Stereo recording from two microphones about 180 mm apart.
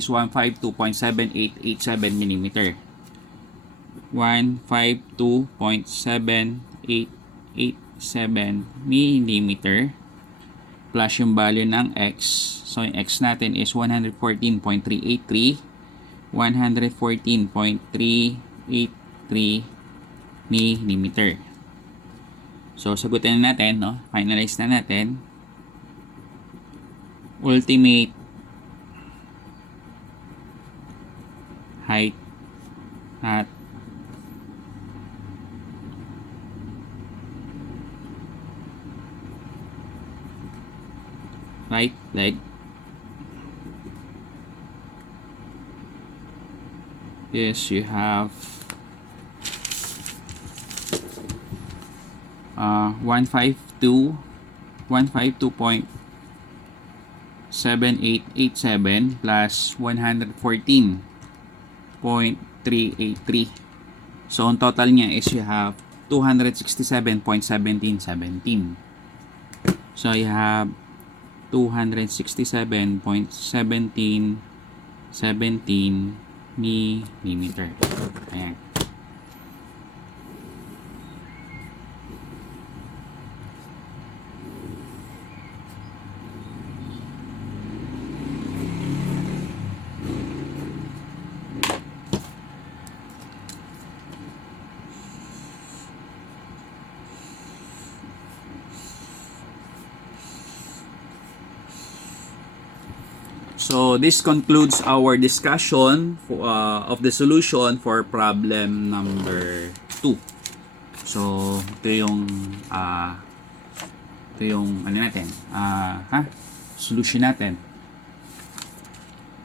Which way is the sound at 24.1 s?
35° right (ahead or behind).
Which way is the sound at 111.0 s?
20° right (ahead or behind).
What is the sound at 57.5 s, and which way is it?
Speech, 20° right (ahead or behind).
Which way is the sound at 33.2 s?
35° right (ahead or behind).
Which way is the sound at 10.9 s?
25° right (ahead or behind).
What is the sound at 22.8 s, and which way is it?
Speech, 30° right (ahead or behind).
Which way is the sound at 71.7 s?
25° right (ahead or behind).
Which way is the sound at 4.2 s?
35° right (ahead or behind).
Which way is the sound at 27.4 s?
40° right (ahead or behind).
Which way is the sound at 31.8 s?
35° right (ahead or behind).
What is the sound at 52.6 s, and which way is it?
Speech, 20° right (ahead or behind).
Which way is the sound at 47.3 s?
30° right (ahead or behind).